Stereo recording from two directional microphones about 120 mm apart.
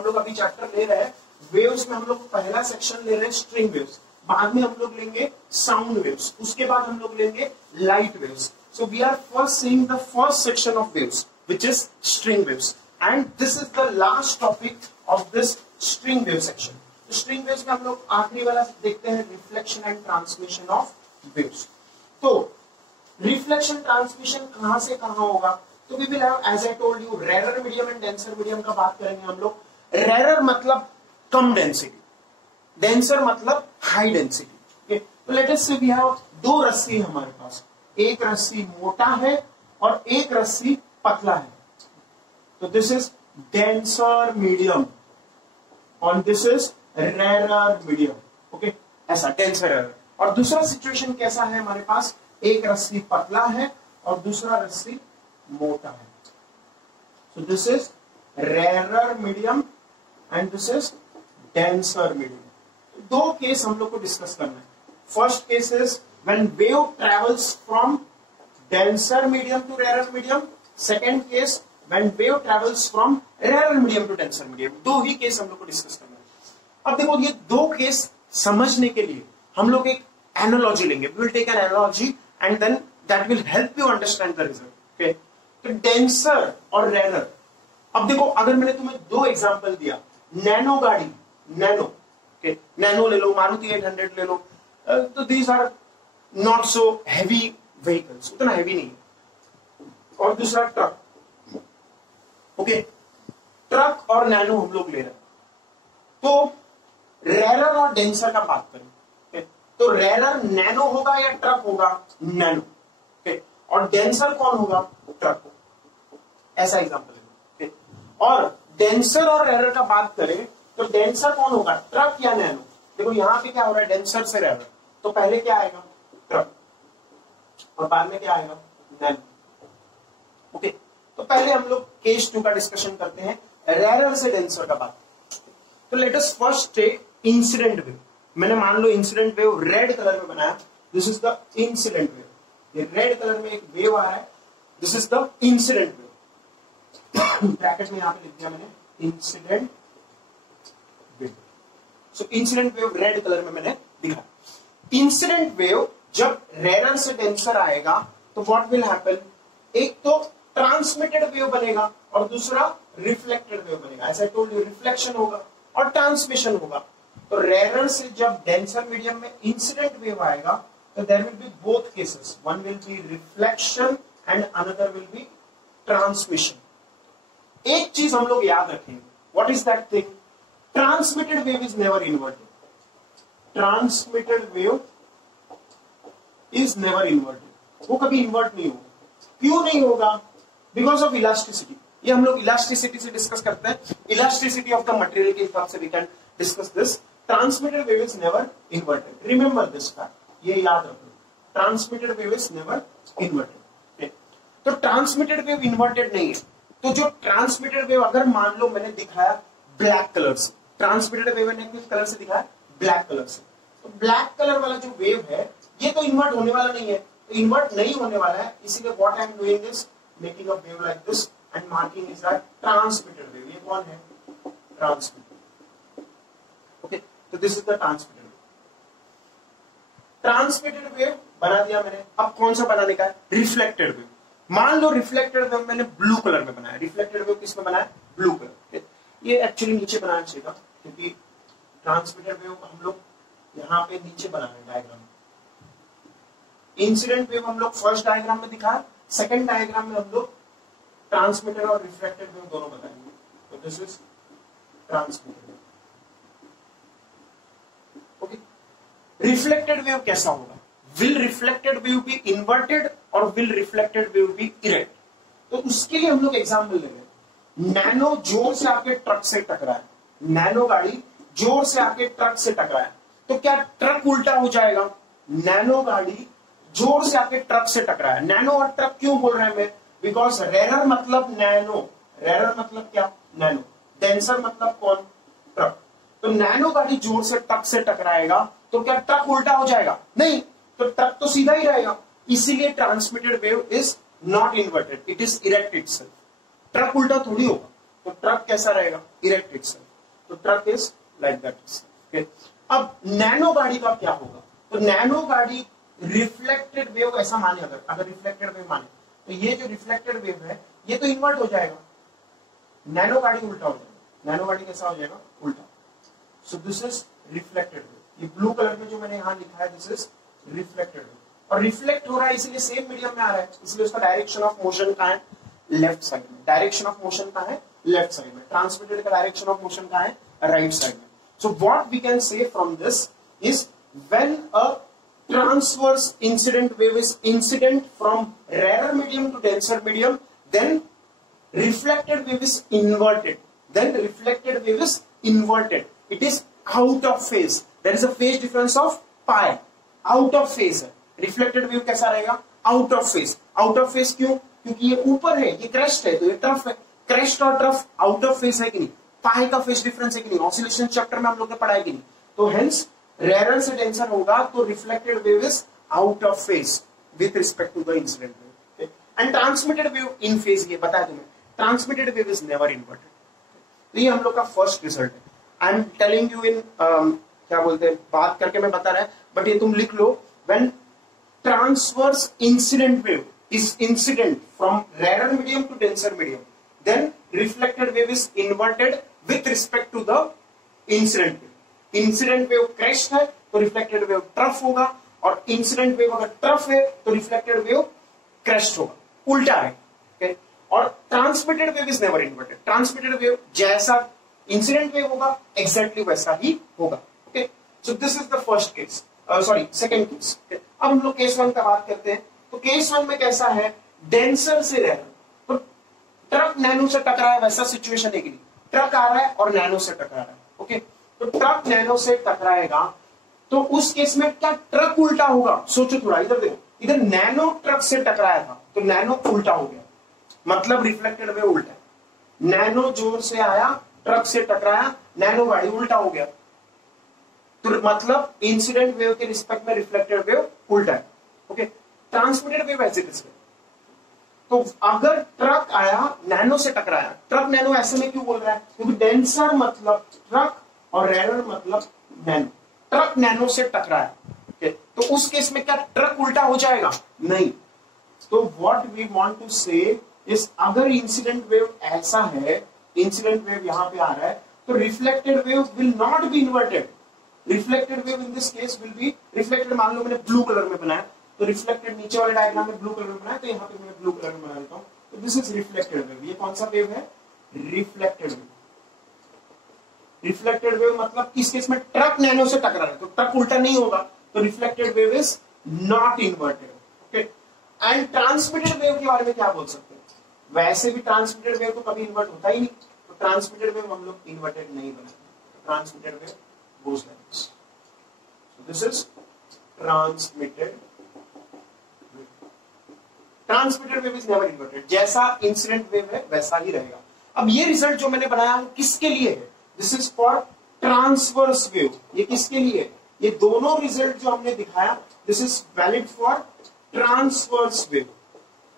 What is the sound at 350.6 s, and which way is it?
Speech, 20° left (ahead or behind).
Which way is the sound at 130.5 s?
35° left (ahead or behind).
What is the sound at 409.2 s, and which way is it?
Speech, 25° left (ahead or behind).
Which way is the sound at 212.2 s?
40° left (ahead or behind).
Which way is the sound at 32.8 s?
30° left (ahead or behind).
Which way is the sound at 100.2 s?
30° left (ahead or behind).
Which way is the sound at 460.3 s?
40° left (ahead or behind).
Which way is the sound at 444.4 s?
25° left (ahead or behind).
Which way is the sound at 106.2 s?
25° left (ahead or behind).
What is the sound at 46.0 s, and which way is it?
Speech, 35° left (ahead or behind).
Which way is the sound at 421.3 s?
25° left (ahead or behind).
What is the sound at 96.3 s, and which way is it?
Speech, 35° left (ahead or behind).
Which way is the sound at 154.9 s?
55° left (ahead or behind).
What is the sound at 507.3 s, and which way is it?
A woman's voice, 45° left (ahead or behind).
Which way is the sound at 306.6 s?
35° left (ahead or behind).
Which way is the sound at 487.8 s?
30° left (ahead or behind).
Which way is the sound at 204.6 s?
40° left (ahead or behind).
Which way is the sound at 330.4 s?
40° left (ahead or behind).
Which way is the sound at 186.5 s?
35° left (ahead or behind).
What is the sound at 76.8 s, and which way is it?
A man's voice, 30° left (ahead or behind).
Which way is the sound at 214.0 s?
40° left (ahead or behind).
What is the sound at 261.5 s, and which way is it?
Speech, 30° left (ahead or behind).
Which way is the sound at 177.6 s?
40° left (ahead or behind).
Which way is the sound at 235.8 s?
35° left (ahead or behind).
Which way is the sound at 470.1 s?
50° left (ahead or behind).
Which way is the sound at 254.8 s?
35° left (ahead or behind).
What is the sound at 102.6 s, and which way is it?
Speech, 35° left (ahead or behind).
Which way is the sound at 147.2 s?
35° left (ahead or behind).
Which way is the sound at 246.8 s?
40° left (ahead or behind).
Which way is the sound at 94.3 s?
30° left (ahead or behind).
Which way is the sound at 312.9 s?
35° left (ahead or behind).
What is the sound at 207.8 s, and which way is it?
Speech, 35° left (ahead or behind).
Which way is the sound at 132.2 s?
35° left (ahead or behind).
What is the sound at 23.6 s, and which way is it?
A woman's voice, 40° left (ahead or behind).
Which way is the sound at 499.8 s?
35° left (ahead or behind).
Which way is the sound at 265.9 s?
45° left (ahead or behind).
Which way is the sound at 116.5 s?
30° left (ahead or behind).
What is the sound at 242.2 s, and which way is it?
A man's voice, 35° left (ahead or behind).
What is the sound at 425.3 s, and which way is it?
Speech, 25° left (ahead or behind).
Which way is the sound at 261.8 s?
45° left (ahead or behind).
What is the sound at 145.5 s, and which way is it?
Speech, 45° left (ahead or behind).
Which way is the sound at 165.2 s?
35° left (ahead or behind).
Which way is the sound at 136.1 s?
55° left (ahead or behind).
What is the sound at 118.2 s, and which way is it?
Speech, 35° left (ahead or behind).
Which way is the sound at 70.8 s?
30° left (ahead or behind).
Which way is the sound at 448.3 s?
25° left (ahead or behind).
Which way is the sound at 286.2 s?
40° left (ahead or behind).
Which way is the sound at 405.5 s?
15° left (ahead or behind).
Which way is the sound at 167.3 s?
40° left (ahead or behind).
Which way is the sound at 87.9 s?
20° left (ahead or behind).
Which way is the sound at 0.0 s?
35° left (ahead or behind).